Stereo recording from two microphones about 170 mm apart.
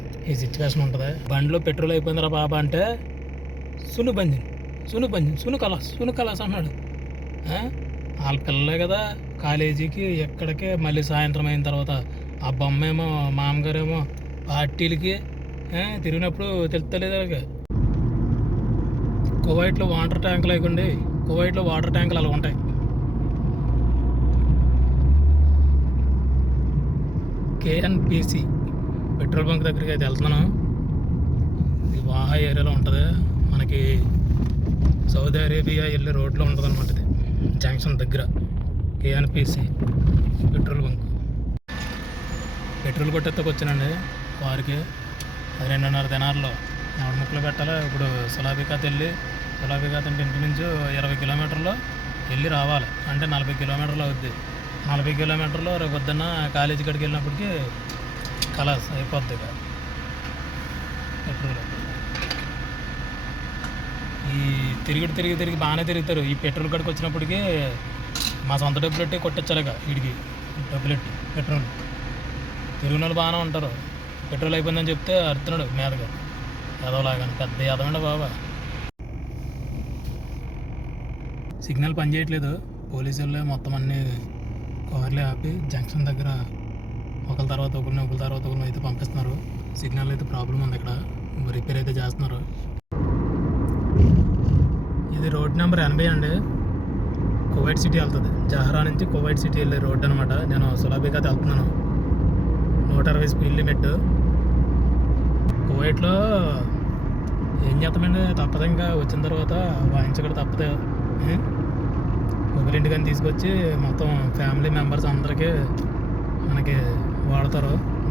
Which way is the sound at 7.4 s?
30° right (ahead or behind).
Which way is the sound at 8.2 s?
30° right (ahead or behind).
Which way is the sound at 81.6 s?
10° left (ahead or behind).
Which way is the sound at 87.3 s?
15° left (ahead or behind).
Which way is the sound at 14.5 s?
5° left (ahead or behind).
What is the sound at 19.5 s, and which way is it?
Speech, centre (ahead or behind).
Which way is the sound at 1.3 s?
20° right (ahead or behind).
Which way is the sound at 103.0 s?
10° left (ahead or behind).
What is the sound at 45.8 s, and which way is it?
Speech, 5° left (ahead or behind).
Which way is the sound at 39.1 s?
35° left (ahead or behind).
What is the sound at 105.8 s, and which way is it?
Speech, 15° left (ahead or behind).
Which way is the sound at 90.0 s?
15° left (ahead or behind).